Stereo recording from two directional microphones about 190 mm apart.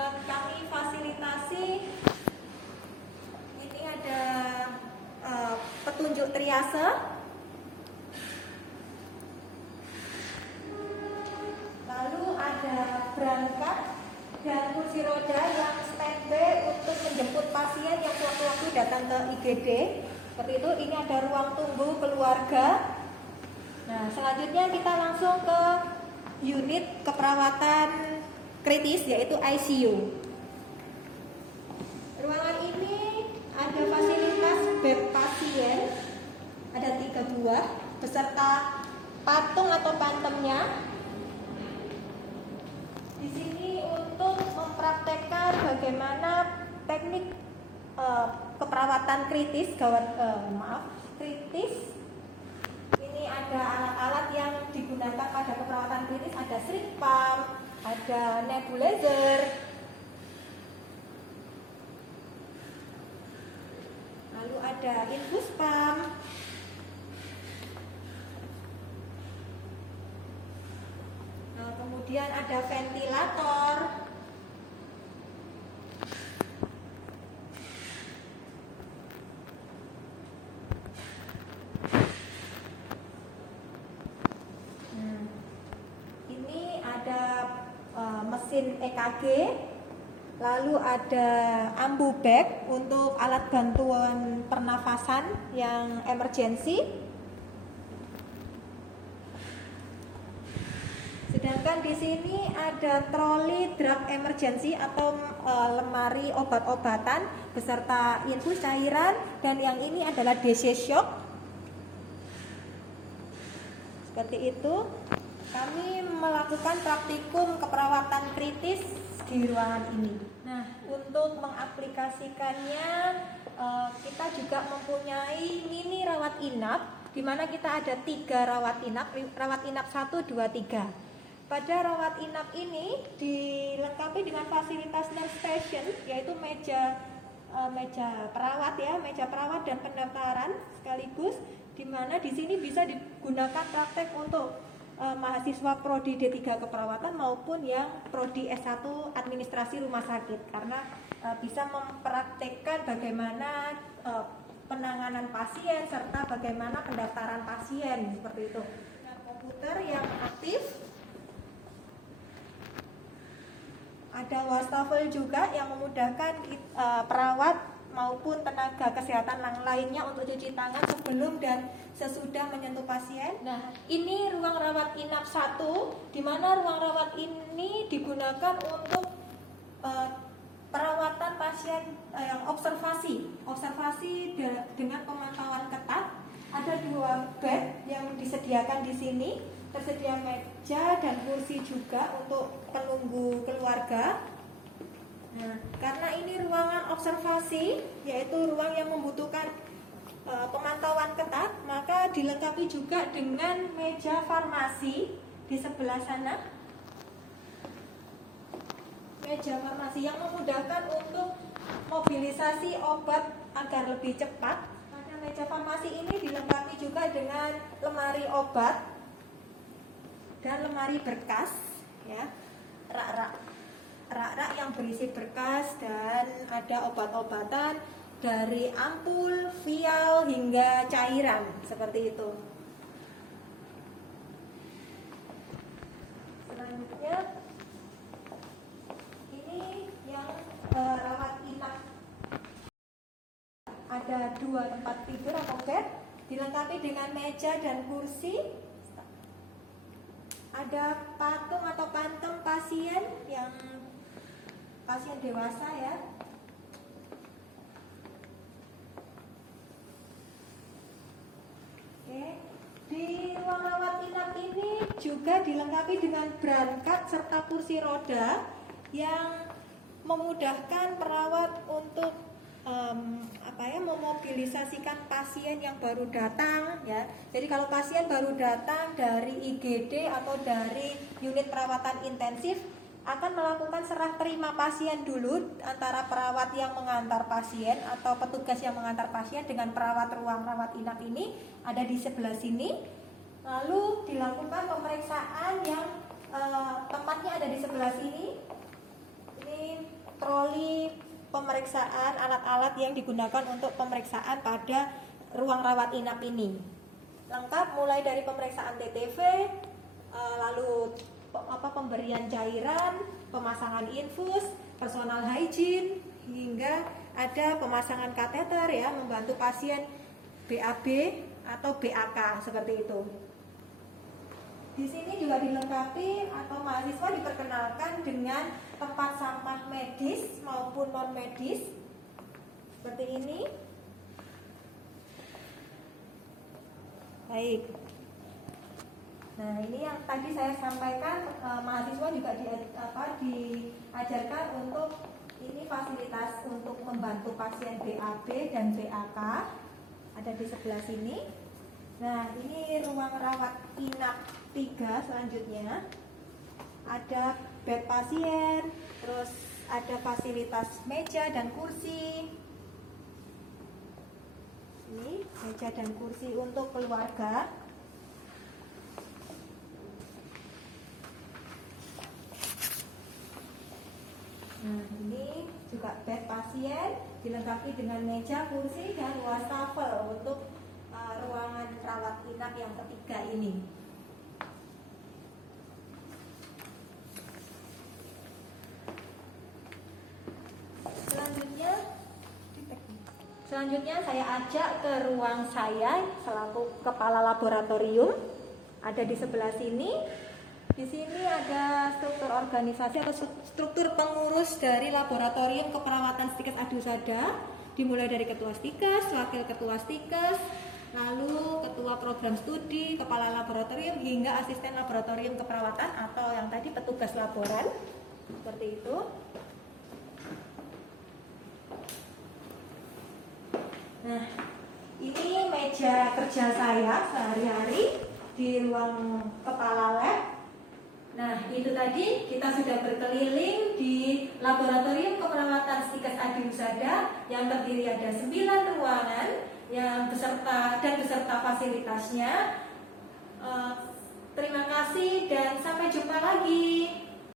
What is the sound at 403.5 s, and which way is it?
A woman's voice, 55° left (ahead or behind).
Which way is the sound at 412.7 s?
45° left (ahead or behind).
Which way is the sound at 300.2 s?
25° right (ahead or behind).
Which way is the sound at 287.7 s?
Centre (ahead or behind).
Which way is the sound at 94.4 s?
35° left (ahead or behind).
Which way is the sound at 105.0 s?
35° left (ahead or behind).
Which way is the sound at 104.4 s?
50° left (ahead or behind).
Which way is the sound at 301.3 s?
40° right (ahead or behind).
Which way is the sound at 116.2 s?
10° left (ahead or behind).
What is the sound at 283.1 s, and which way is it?
A woman's voice, 10° right (ahead or behind).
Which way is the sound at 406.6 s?
25° left (ahead or behind).